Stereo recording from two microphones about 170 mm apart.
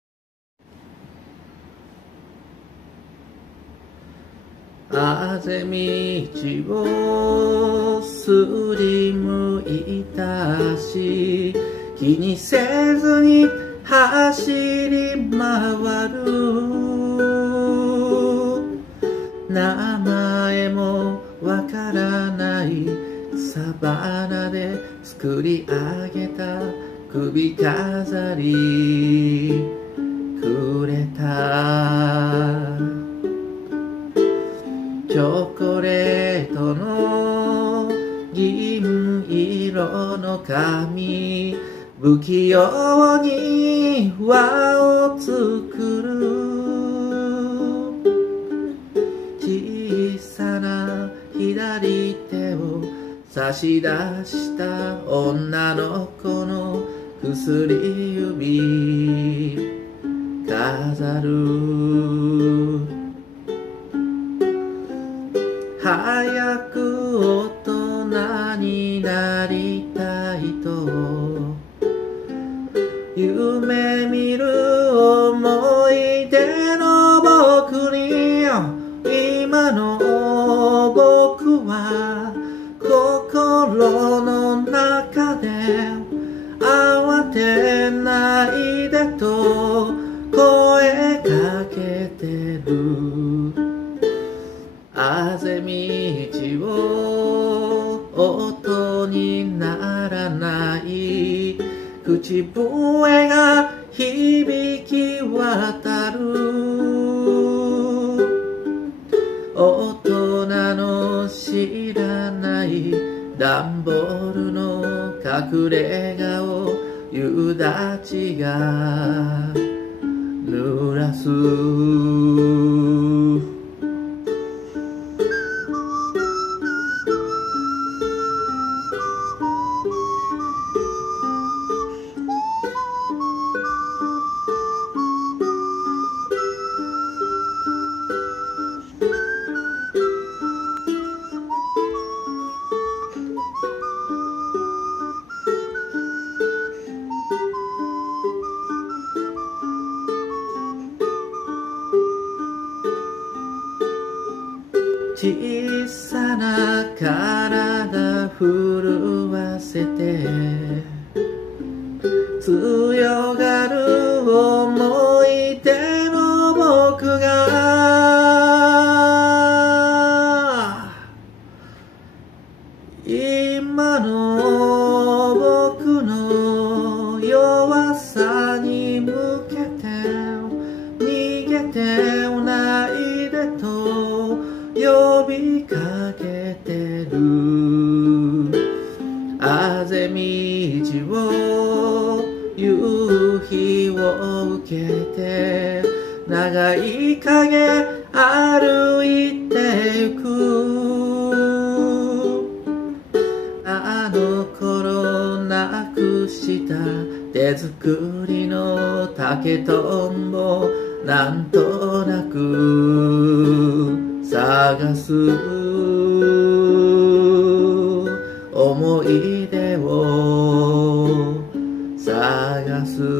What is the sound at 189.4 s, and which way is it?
Music, 20° right (ahead or behind).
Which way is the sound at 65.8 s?
15° right (ahead or behind).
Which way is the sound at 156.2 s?
20° right (ahead or behind).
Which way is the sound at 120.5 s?
20° right (ahead or behind).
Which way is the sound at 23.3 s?
20° right (ahead or behind).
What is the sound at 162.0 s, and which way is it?
Music, 15° right (ahead or behind).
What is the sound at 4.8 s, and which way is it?
Music, 20° right (ahead or behind).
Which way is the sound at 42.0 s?
20° right (ahead or behind).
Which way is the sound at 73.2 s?
20° right (ahead or behind).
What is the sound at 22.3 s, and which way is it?
Music, 20° right (ahead or behind).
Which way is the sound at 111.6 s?
20° right (ahead or behind).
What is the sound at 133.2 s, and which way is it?
Music, centre (ahead or behind).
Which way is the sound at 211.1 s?
20° right (ahead or behind).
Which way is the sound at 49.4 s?
20° right (ahead or behind).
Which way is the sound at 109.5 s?
20° right (ahead or behind).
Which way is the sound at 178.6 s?
20° right (ahead or behind).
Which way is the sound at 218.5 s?
20° right (ahead or behind).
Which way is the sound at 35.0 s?
20° right (ahead or behind).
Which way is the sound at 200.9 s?
20° right (ahead or behind).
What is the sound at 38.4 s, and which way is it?
Music, 20° right (ahead or behind).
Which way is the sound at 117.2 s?
20° right (ahead or behind).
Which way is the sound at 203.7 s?
20° right (ahead or behind).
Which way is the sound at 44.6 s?
20° right (ahead or behind).